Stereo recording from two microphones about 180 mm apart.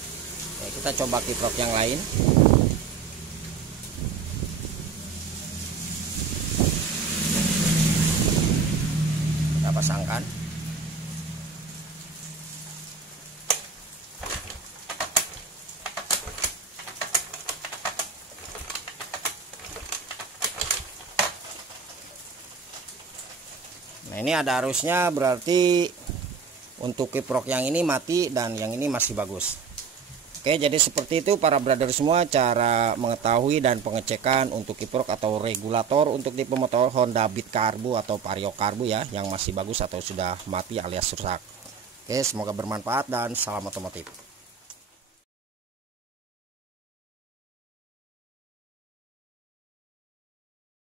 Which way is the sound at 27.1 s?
10° right (ahead or behind).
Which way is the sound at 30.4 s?
30° right (ahead or behind).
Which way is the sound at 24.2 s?
Centre (ahead or behind).